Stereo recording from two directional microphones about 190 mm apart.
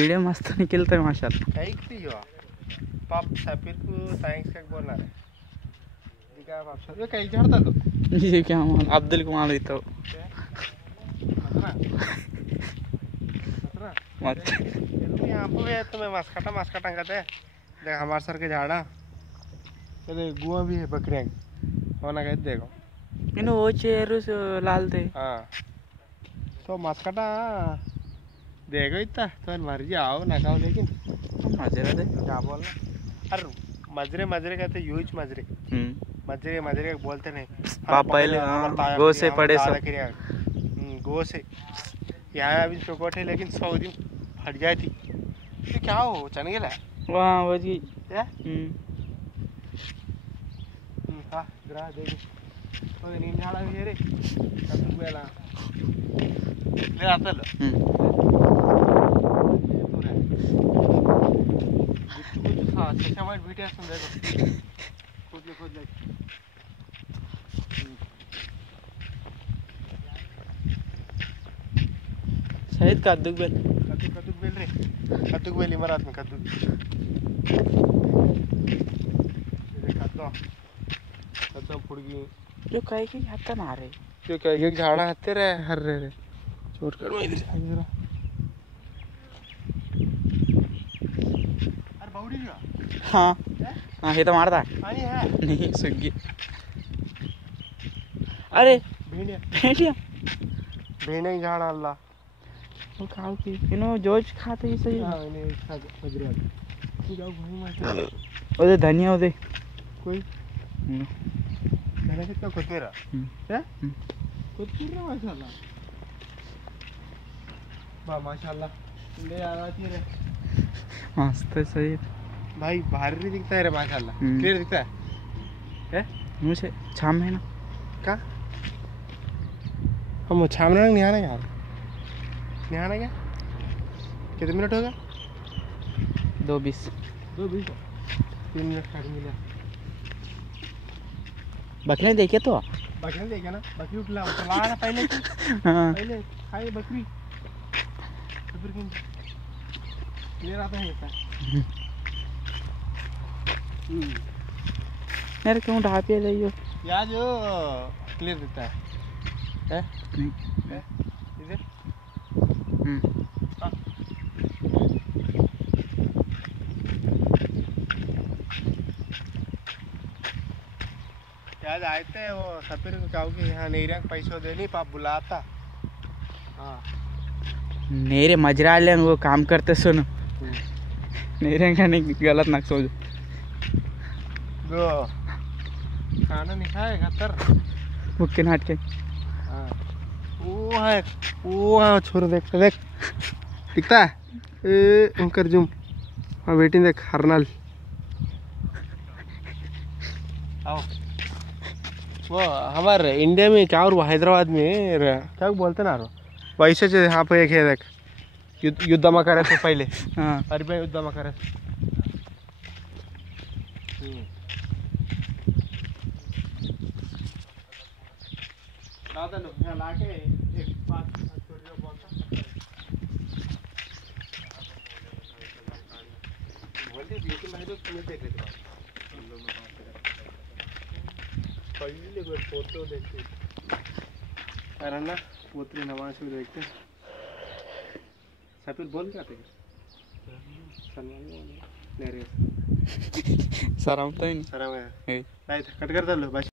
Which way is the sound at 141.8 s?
25° right (ahead or behind).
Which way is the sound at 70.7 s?
45° left (ahead or behind).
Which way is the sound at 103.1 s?
15° right (ahead or behind).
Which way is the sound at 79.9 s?
45° left (ahead or behind).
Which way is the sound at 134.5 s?
20° right (ahead or behind).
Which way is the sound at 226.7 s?
45° left (ahead or behind).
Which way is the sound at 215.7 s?
40° left (ahead or behind).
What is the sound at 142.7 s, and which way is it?
Speech, 45° left (ahead or behind).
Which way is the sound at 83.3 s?
15° right (ahead or behind).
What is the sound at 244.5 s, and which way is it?
Speech, 20° right (ahead or behind).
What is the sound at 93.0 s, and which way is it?
Speech, 25° right (ahead or behind).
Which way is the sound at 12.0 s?
10° right (ahead or behind).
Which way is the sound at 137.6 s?
45° left (ahead or behind).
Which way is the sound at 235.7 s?
45° left (ahead or behind).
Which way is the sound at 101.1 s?
20° right (ahead or behind).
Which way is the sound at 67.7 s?
45° left (ahead or behind).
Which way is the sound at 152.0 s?
45° left (ahead or behind).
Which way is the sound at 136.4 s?
5° right (ahead or behind).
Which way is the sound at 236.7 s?
30° right (ahead or behind).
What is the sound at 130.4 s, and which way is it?
Speech, 50° right (ahead or behind).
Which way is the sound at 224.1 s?
45° left (ahead or behind).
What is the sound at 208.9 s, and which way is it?
Speech, 5° right (ahead or behind).